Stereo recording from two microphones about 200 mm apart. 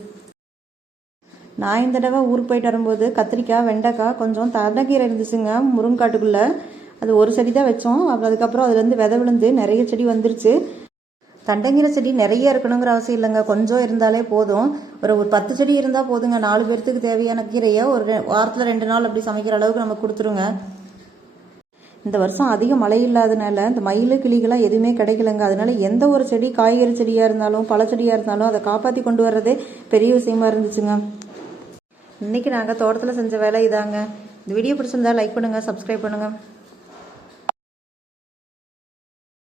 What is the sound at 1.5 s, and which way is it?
A woman's voice, 10° right (ahead or behind).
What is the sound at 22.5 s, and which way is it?
A woman's voice, 10° right (ahead or behind).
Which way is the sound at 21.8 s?
10° right (ahead or behind).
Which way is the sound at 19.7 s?
20° right (ahead or behind).